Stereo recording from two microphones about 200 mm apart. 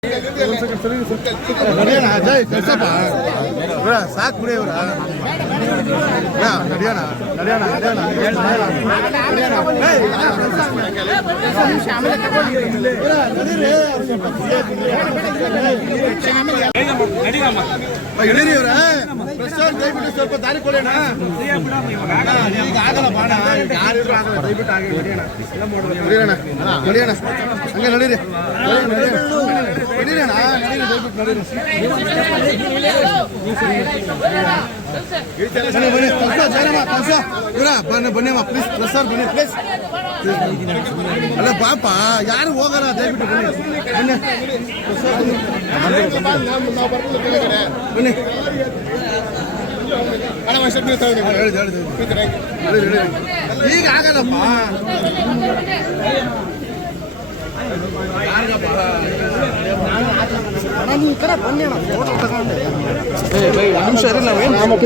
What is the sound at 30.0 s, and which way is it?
Speech, 55° left (ahead or behind).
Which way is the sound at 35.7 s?
45° left (ahead or behind).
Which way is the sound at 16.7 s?
60° left (ahead or behind).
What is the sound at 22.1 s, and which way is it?
Speech, 60° left (ahead or behind).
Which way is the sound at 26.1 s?
55° left (ahead or behind).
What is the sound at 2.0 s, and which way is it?
Speech, 45° right (ahead or behind).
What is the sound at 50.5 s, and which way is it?
A man's voice, 60° left (ahead or behind).